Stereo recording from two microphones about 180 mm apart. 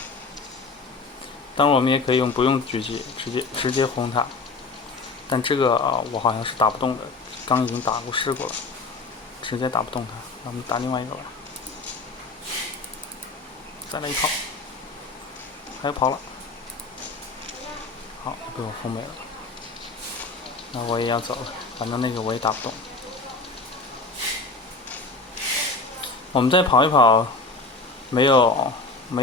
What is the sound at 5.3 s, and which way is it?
Speech, 30° left (ahead or behind).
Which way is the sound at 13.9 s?
25° left (ahead or behind).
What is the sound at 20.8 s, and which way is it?
Speech, 30° left (ahead or behind).